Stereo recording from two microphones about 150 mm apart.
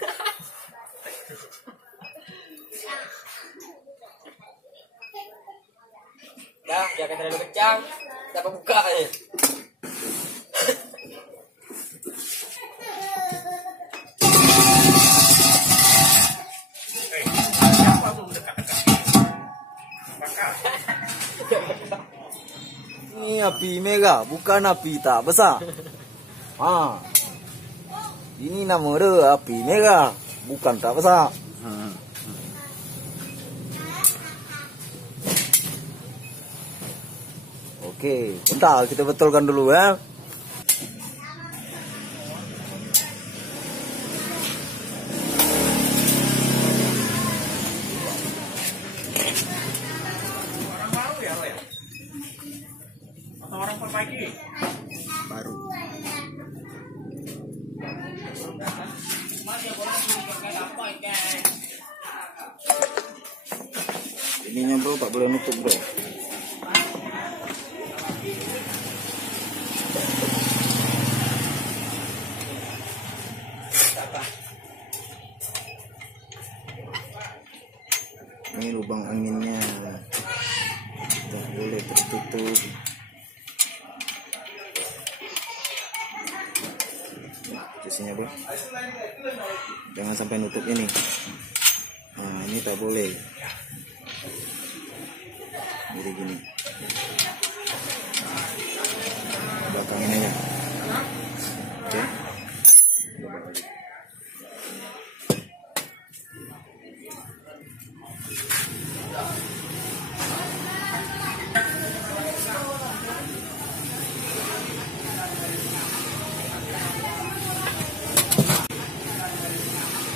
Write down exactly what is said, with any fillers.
Dah, jangan terlalu kencang. Dapat buka ni. Eh, siapa tu dekat-dekat? Bakar. Ini api mega, bukan api tak besar. Ha. Ini nama dia api mega, bukan tak besar. Hmm. Okey, bentar kita betulkan dulu ya. Orang baru ya, lo ya? Atau orang perbaiki? Baru. Ininya bro tak boleh nutup bro. Ini lubang anginnya tak boleh tertutup. Posisinya bro, jangan sampai nutup ini. Nah ini tak boleh. Jadi gini. Belakang ini ya. Oke.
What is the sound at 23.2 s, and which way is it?
Speech, 30° right (ahead or behind).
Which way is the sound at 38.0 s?
20° right (ahead or behind).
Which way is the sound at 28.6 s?
20° right (ahead or behind).